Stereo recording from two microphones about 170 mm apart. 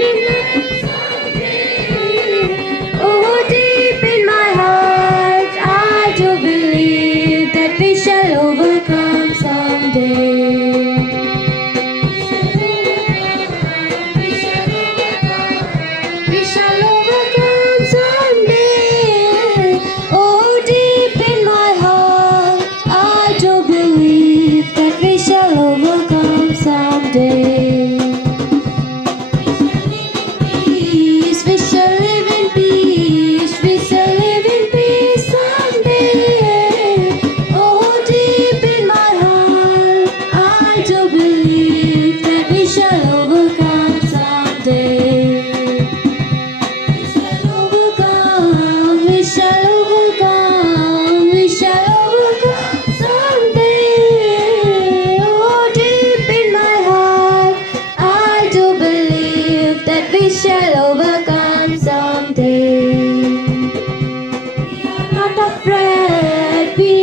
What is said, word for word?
Oh, deep in my heart, I do believe that we shall overcome someday. We shall overcome. We shall overcome someday. Oh, deep in my heart, I do believe that we shall overcome someday. We shall live in peace, we shall live in peace someday. Oh, deep in my heart, I do believe that we shall overcome someday. We shall overcome, we shall overcome, we shall overcome someday. Oh, deep in my heart, I do believe that we shall overcome someday. We are not afraid. We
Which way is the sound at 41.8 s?
75° right (ahead or behind).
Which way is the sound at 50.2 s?
75° right (ahead or behind).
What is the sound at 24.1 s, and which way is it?
Music, 50° right (ahead or behind).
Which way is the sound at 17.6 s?
90° right.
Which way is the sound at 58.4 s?
20° right (ahead or behind).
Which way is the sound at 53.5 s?
45° right (ahead or behind).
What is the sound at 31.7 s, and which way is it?
Music, 75° right (ahead or behind).